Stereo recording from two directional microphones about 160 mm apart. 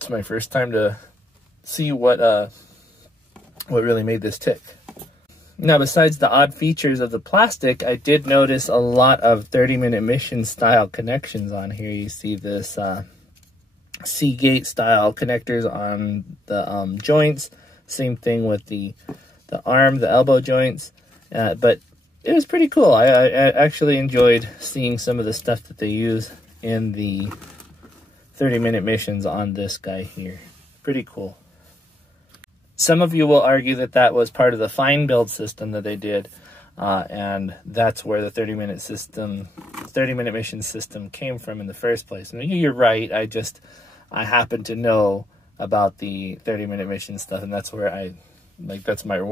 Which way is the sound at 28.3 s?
15° left (ahead or behind).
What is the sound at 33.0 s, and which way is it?
Speech, 20° left (ahead or behind).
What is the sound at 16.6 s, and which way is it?
Speech, 20° left (ahead or behind).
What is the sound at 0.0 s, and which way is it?
Speech, 10° left (ahead or behind).